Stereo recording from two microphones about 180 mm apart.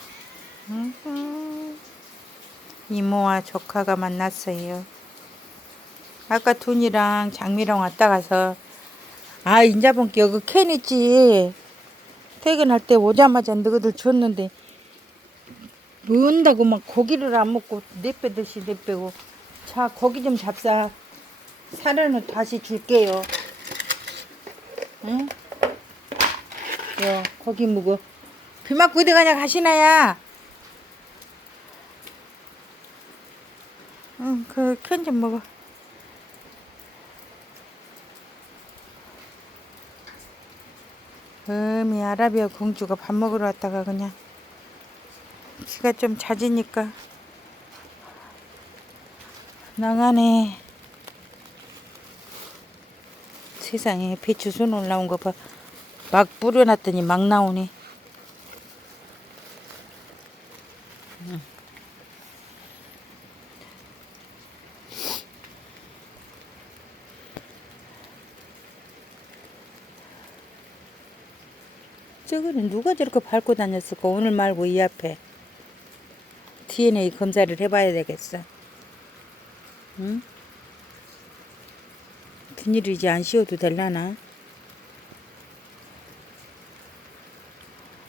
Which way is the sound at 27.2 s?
40° right (ahead or behind).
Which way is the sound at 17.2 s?
40° right (ahead or behind).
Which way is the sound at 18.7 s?
5° right (ahead or behind).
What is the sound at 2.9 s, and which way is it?
Speech, centre (ahead or behind).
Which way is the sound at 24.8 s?
40° right (ahead or behind).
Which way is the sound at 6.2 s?
5° right (ahead or behind).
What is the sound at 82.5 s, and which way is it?
Speech, 10° left (ahead or behind).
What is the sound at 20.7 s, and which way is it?
Speech, 35° right (ahead or behind).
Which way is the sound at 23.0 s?
25° right (ahead or behind).